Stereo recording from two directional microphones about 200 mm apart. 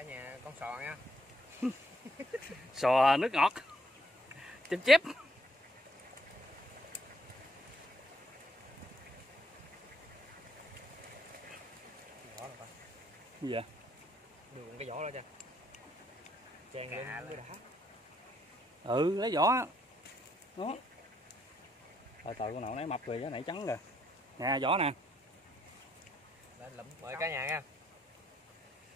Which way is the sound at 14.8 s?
35° right (ahead or behind).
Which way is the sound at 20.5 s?
30° left (ahead or behind).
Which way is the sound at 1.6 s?
Centre (ahead or behind).